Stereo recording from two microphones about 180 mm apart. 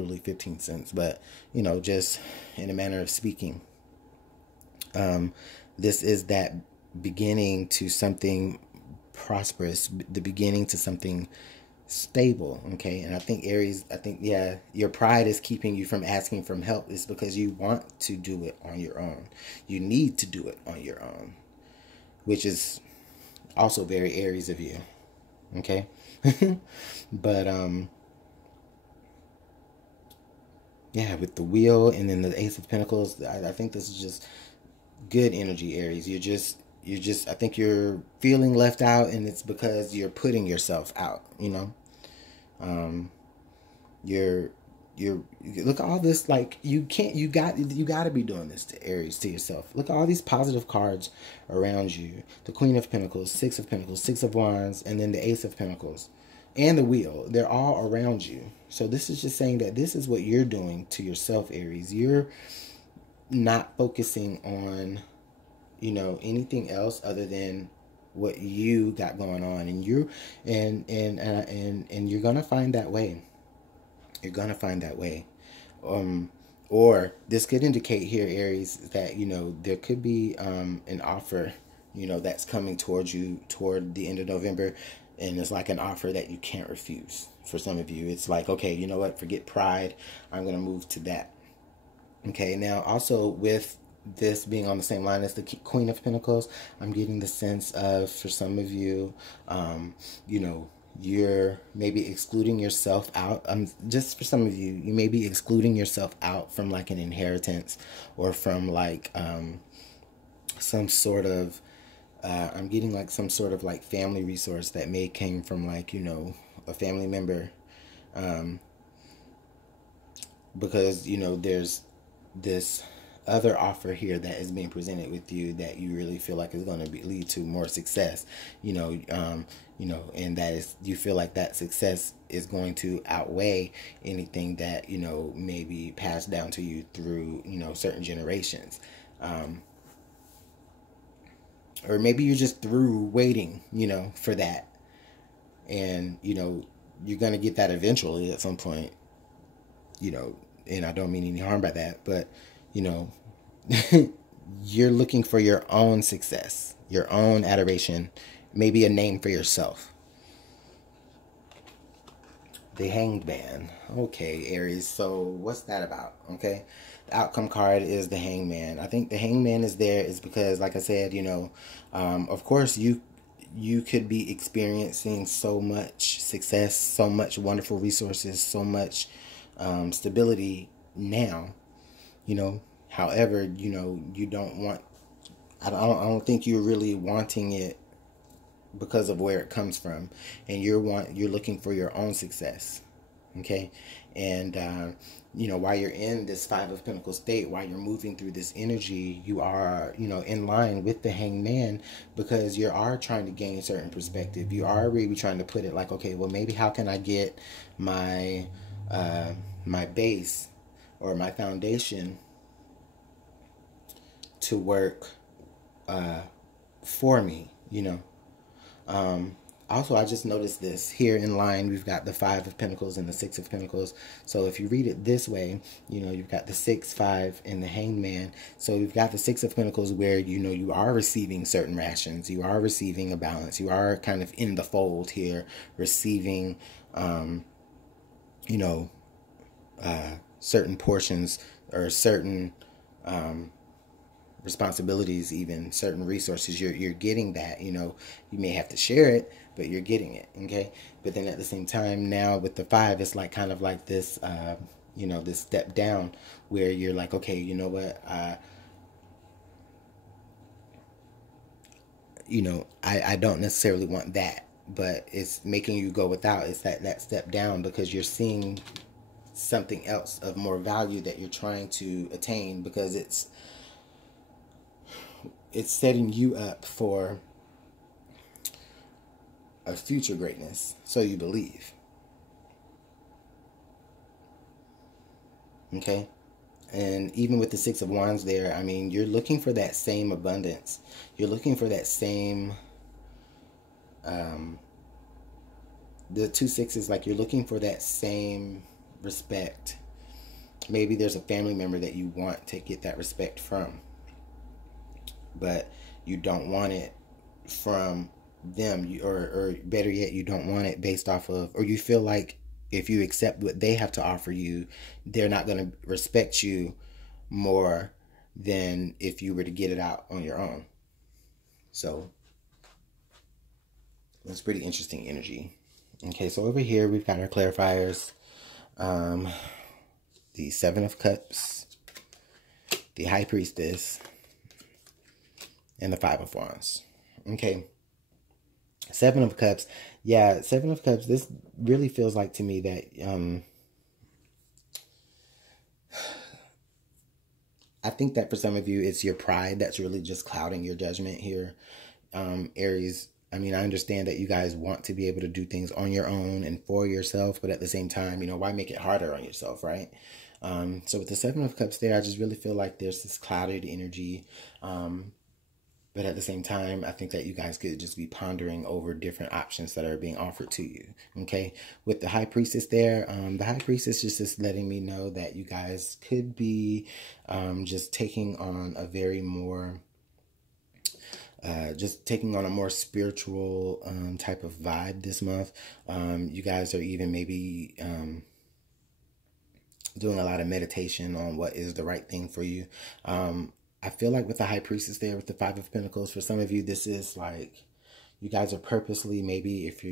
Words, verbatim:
Really fifteen cents, but you know, just in a manner of speaking, um, this is that beginning to something prosperous, the beginning to something stable. Okay, and I think Aries, I think yeah, your pride is keeping you from asking for help. It's because you want to do it on your own. You need to do it on your own, which is also very Aries of you. Okay, but um. Yeah, with the wheel and then the Ace of Pentacles, I, I think this is just good energy, Aries. You're just, you're just, I think you're feeling left out, and it's because you're putting yourself out, you know. Um, you're, you're, look at all this, like, you can't, you got, you got to be doing this to Aries, to yourself. Look at all these positive cards around you. The Queen of Pentacles, Six of Pentacles, Six of Wands, and then the Ace of Pentacles. And the wheel, they're all around you. So this is just saying that this is what you're doing to yourself, Aries. You're not focusing on, you know, anything else other than what you got going on, and you and and uh, and and you're gonna find that way. You're gonna find that way. Um, or this could indicate here, Aries, that you know there could be um an offer, you know, that's coming towards you toward the end of November. And it's like an offer that you can't refuse. For some of you, it's like, okay, you know what? Forget pride. I'm going to move to that. Okay, now also with this being on the same line as the Queen of Pentacles, I'm getting the sense of, for some of you, um, you know, you're maybe excluding yourself out. Um, just for some of you, you may be excluding yourself out from like an inheritance or from like um, some sort of, Uh, I'm getting like some sort of like family resource that may came from like, you know, a family member. Um, because, you know, there's this other offer here that is being presented with you that you really feel like is going to be, lead to more success, you know, um, you know, and that is, you feel like that success is going to outweigh anything that, you know, may be passed down to you through, you know, certain generations. Um, Or maybe you're just through waiting, you know, for that. And, you know, you're going to get that eventually at some point, you know, and I don't mean any harm by that, but, you know, you're looking for your own success, your own adoration, maybe a name for yourself. The Hanged Man. Okay, Aries. So what's that about? Okay. The outcome card is the Hangman. I think the Hangman is there is because, like I said, you know, um, of course you, you could be experiencing so much success, so much wonderful resources, so much um, stability now, you know. However, you know, you don't want, I don't, I don't think you're really wanting it because of where it comes from, and you're want you're looking for your own success, okay? And uh, you know, while you're in this Five of Pentacles state, while you're moving through this energy, you are, you know, in line with the Hangman, because you are trying to gain a certain perspective. You are really trying to put it like, okay, well, maybe how can I get my uh, my base or my foundation to work uh, for me, you know. Um, also, I just noticed this here in line. We've got the Five of Pentacles and the Six of Pentacles. So if you read it this way, you know, you've got the Six, Five, and the Hanged Man. So you've got the Six of Pentacles where, you know, you are receiving certain rations. You are receiving a balance. You are kind of in the fold here, receiving, um, you know, uh, certain portions or certain um, responsibilities, even certain resources. You're, you're getting that, you know, you may have to share it, but you're getting it, okay? But then at the same time, now with the five, it's like kind of like this, uh, you know, this step down where you're like, okay, you know what, uh, you know, I, I don't necessarily want that, but it's making you go without. It's that, that step down because you're seeing something else of more value that you're trying to attain, because it's, it's setting you up for a future greatness, so you believe. Okay? And even with the Six of Wands there, I mean, you're looking for that same abundance. You're looking for that same, um, the two sixes, like you're looking for that same respect. Maybe there's a family member that you want to get that respect from, but you don't want it from them, you, or, or better yet, you don't want it based off of, or you feel like if you accept what they have to offer you, they're not going to respect you more than if you were to get it out on your own. So that's pretty interesting energy. Okay, so over here we've got our clarifiers, um, the Seven of Cups, the High Priestess, and the Five of Wands. Okay. Seven of Cups. Yeah, Seven of Cups. This really feels like to me that um, I think that for some of you, it's your pride that's really just clouding your judgment here. Um, Aries, I mean, I understand that you guys want to be able to do things on your own and for yourself, but at the same time, you know, why make it harder on yourself, right? Um, so with the Seven of Cups there, I just really feel like there's this clouded energy. Um, But at the same time, I think that you guys could just be pondering over different options that are being offered to you. Okay. With the High Priestess there, um, the High Priestess just is letting me know that you guys could be um, just taking on a very more, uh, just taking on a more spiritual um, type of vibe this month. Um, you guys are even maybe um, doing a lot of meditation on what is the right thing for you. Um, I feel like with the High Priestess there, with the Five of Pentacles, for some of you, this is like, you guys are purposely, maybe if you're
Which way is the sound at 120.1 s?
65° left (ahead or behind).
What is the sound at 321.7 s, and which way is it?
Speech, 60° left (ahead or behind).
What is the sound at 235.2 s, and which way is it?
Speech, 55° left (ahead or behind).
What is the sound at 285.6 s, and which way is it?
Speech, 65° left (ahead or behind).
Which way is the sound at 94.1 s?
60° left (ahead or behind).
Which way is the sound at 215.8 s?
65° left (ahead or behind).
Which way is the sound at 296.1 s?
60° left (ahead or behind).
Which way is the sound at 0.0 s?
40° left (ahead or behind).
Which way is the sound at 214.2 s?
65° left (ahead or behind).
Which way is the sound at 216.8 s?
65° left (ahead or behind).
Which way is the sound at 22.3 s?
50° left (ahead or behind).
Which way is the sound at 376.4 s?
45° right (ahead or behind).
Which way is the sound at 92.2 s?
55° left (ahead or behind).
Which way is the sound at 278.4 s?
50° left (ahead or behind).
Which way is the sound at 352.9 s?
55° right (ahead or behind).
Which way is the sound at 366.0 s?
45° right (ahead or behind).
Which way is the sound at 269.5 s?
60° left (ahead or behind).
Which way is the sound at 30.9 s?
70° left (ahead or behind).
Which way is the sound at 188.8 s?
50° left (ahead or behind).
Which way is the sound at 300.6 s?
55° left (ahead or behind).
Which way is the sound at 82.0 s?
45° left (ahead or behind).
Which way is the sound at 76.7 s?
50° left (ahead or behind).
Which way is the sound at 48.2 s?
10° left (ahead or behind).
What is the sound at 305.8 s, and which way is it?
Speech, 60° left (ahead or behind).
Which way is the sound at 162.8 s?
55° left (ahead or behind).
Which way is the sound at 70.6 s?
65° left (ahead or behind).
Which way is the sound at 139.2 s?
60° left (ahead or behind).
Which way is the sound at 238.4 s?
55° left (ahead or behind).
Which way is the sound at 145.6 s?
65° left (ahead or behind).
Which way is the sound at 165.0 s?
30° left (ahead or behind).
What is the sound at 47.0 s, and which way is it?
Speech, 60° left (ahead or behind).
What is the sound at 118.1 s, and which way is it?
Speech, 60° left (ahead or behind).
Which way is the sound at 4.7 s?
60° left (ahead or behind).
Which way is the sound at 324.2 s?
20° right (ahead or behind).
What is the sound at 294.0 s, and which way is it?
Speech, 60° left (ahead or behind).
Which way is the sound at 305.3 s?
60° left (ahead or behind).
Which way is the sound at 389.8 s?
50° right (ahead or behind).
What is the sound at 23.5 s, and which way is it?
Speech, 70° left (ahead or behind).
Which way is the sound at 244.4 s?
55° left (ahead or behind).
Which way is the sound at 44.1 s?
45° left (ahead or behind).